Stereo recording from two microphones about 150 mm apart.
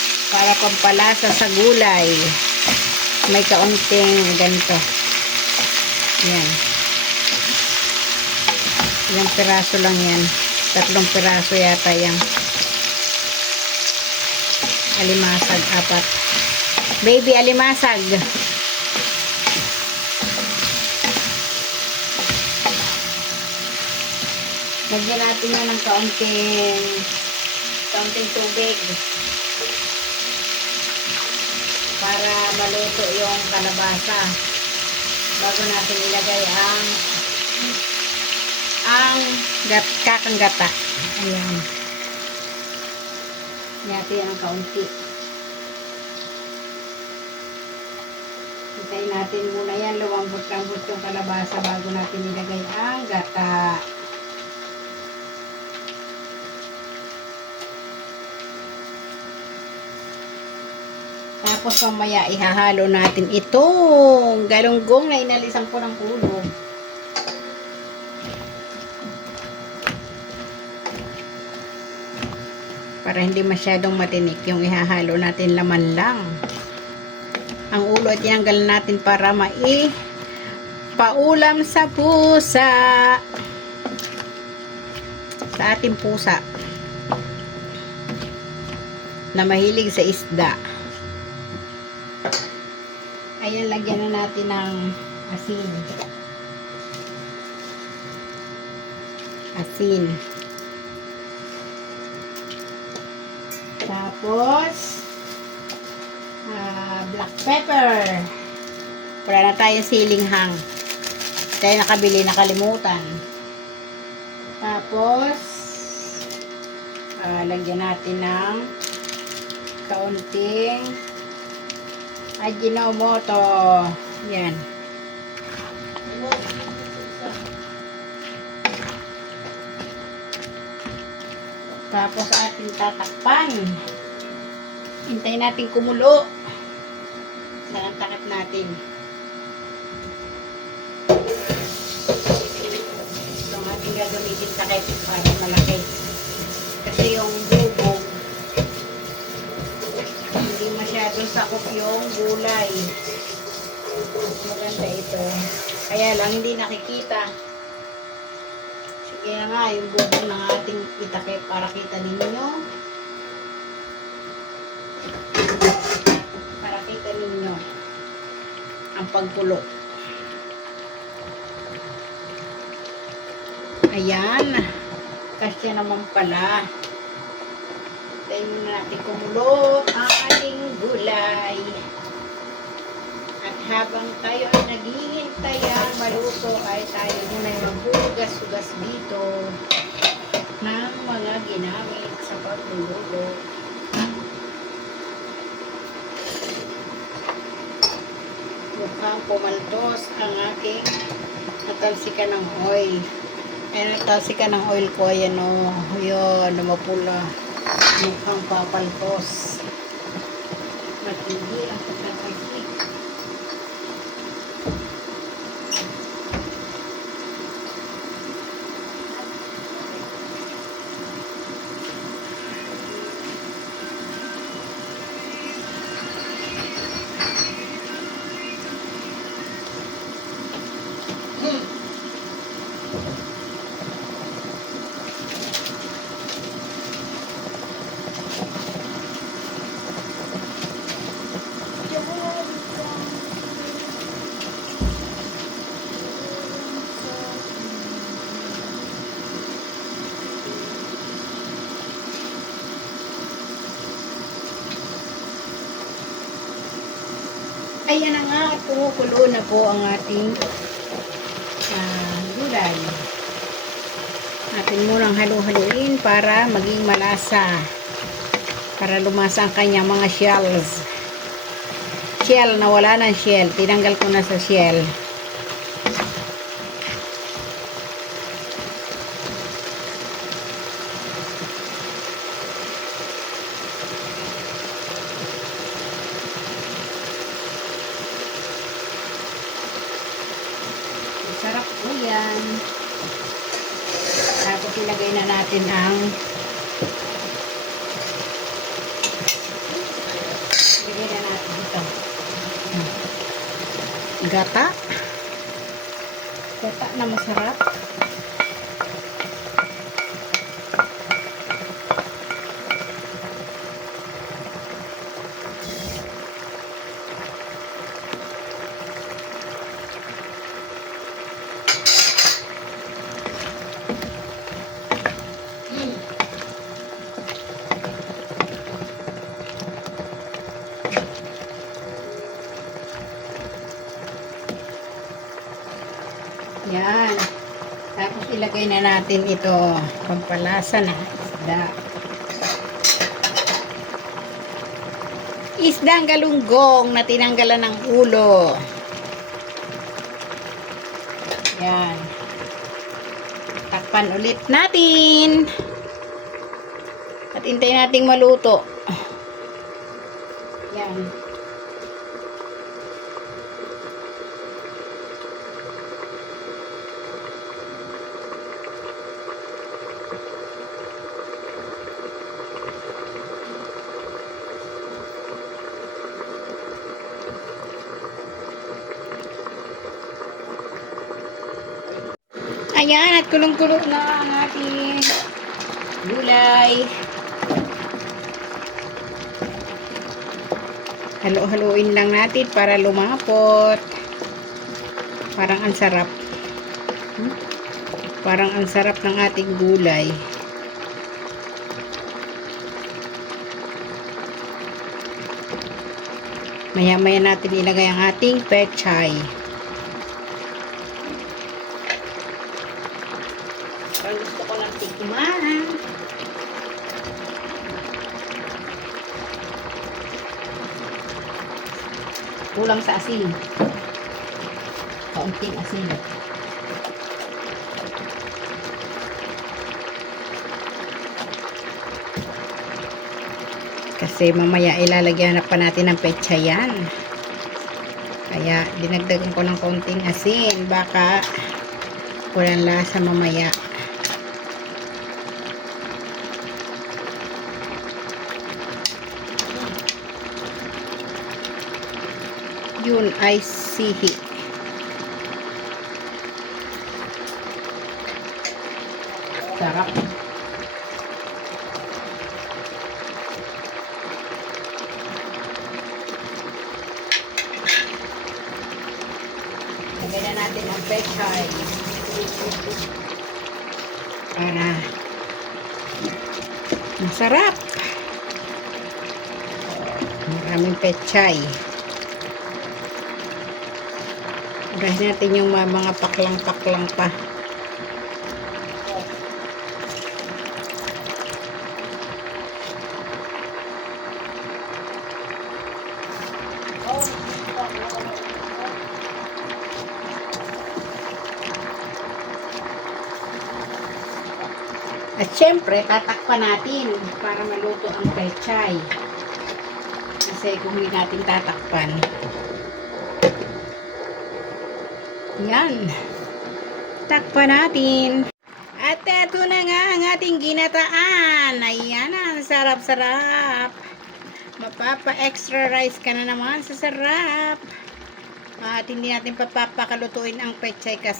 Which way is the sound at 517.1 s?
75° left (ahead or behind).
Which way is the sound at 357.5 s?
85° left.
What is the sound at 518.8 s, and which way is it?
A woman's voice, 90° left.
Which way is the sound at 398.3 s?
90° left.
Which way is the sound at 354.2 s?
90° left.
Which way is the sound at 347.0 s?
90° left.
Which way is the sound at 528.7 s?
80° left.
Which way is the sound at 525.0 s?
90° left.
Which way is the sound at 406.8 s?
90° left.